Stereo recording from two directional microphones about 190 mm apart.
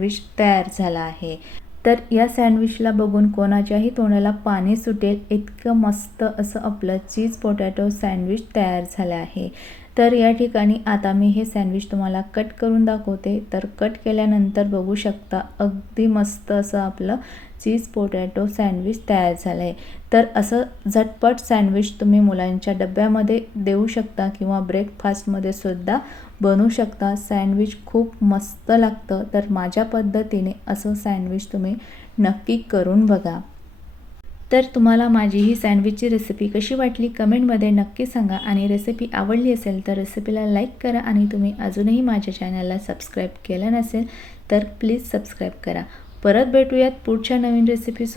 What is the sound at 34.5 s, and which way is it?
Speech, 5° left (ahead or behind).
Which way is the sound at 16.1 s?
10° left (ahead or behind).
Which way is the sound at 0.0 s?
10° left (ahead or behind).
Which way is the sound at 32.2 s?
20° left (ahead or behind).